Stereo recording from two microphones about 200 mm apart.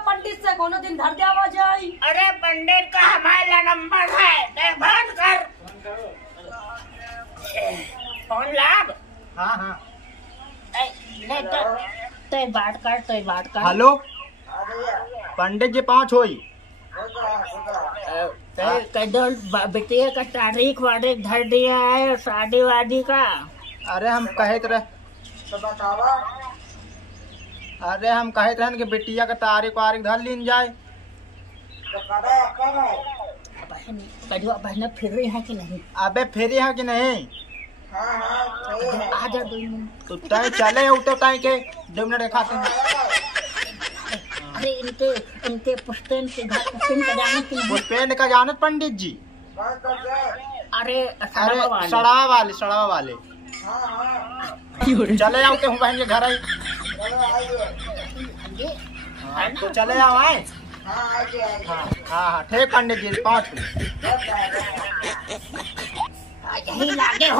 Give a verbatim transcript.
पंडित से कोनो दिन धर दिया जाए। अरे पंडित का हमारा नंबर है, फोन कर। फोन लाभ। हाँ हाँ ले तो तो बात कर तो बात कर। हेलो पंडित जी पाँच होई बेटिया का तारीख वारीख धर दिया है शादी वादी का। अरे हम कहे रहे तो बतावा। अरे हम कहे रहन कि बेटिया का तारीख वारीख धर लीन जाए। बहन फिर रही है कि नहीं? अबे फिर है कि नहीं? हाँ हाँ आ जा दो मिनट। तो तय चले उठो तय के दो मिनट दिखाते हैं। अरे इनके इनके पुश्तैन के घर पुश्तैन का जानत कि नहीं? पुश्तैन का जानत पंडित जी? अरे अरे सड़ावा वाले सड़ावा वाले। चले आओ के हूँ बहन के घर आई। हाँ, तो चले आओ आए। हाँ हाँ ठीक पंडित जी पाँच यही लागे।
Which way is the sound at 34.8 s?
10° left (ahead or behind).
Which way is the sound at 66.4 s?
15° left (ahead or behind).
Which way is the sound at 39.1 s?
15° left (ahead or behind).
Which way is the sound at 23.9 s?
5° left (ahead or behind).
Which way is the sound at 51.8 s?
25° left (ahead or behind).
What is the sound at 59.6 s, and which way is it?
Speech, 25° right (ahead or behind).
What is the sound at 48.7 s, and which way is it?
Speech, 25° left (ahead or behind).